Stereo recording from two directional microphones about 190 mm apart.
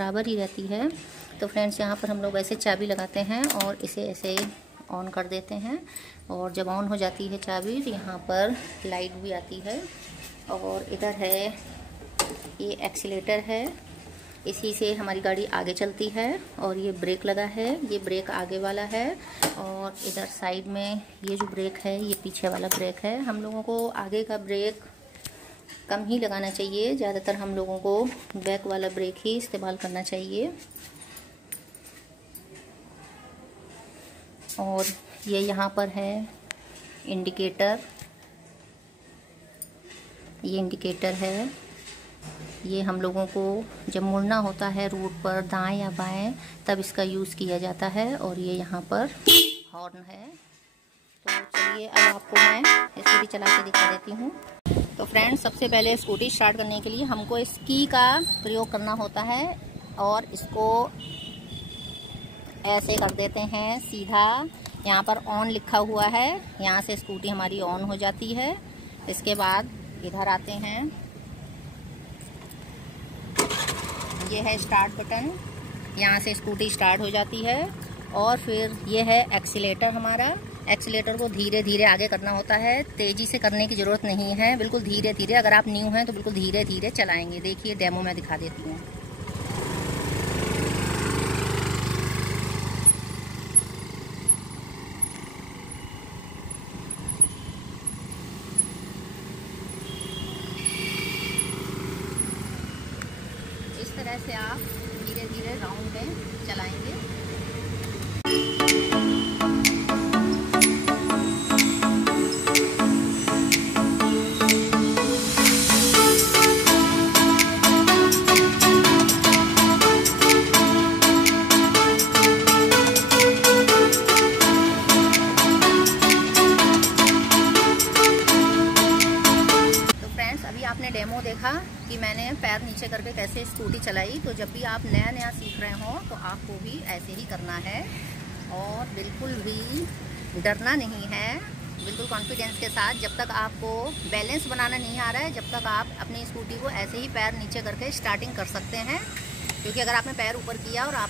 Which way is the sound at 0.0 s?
Centre (ahead or behind).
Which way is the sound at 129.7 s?
5° left (ahead or behind).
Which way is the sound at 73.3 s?
20° left (ahead or behind).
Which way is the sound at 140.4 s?
Centre (ahead or behind).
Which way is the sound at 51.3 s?
35° right (ahead or behind).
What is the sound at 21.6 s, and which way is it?
Speech, 5° right (ahead or behind).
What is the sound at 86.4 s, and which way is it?
Speech, 55° left (ahead or behind).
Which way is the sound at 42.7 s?
Centre (ahead or behind).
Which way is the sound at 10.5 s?
10° right (ahead or behind).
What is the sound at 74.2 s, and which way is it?
Speech, 40° left (ahead or behind).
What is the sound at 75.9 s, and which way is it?
Speech, 50° left (ahead or behind).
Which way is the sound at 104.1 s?
5° right (ahead or behind).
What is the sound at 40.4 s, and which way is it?
A woman's voice, centre (ahead or behind).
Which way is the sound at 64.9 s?
25° left (ahead or behind).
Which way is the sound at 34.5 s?
Centre (ahead or behind).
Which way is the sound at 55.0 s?
35° left (ahead or behind).